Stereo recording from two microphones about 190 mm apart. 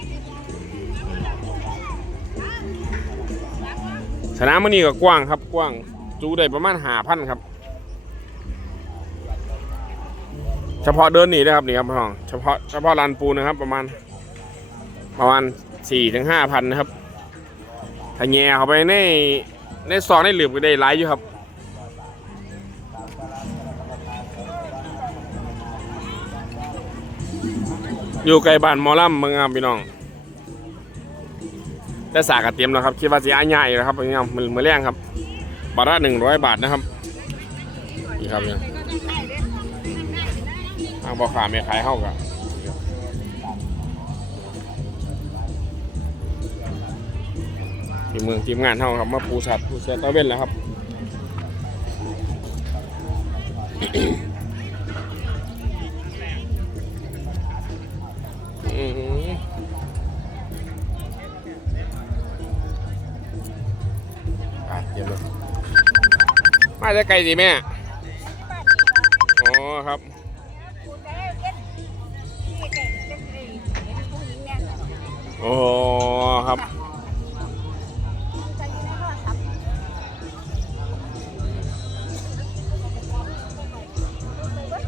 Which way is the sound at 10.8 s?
15° right (ahead or behind).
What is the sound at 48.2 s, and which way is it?
Speech, 15° left (ahead or behind).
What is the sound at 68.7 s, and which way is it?
Music, 55° left (ahead or behind).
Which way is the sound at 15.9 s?
Centre (ahead or behind).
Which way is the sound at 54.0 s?
80° left.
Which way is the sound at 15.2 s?
20° right (ahead or behind).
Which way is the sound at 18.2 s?
15° right (ahead or behind).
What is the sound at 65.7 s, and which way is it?
Music, 50° left (ahead or behind).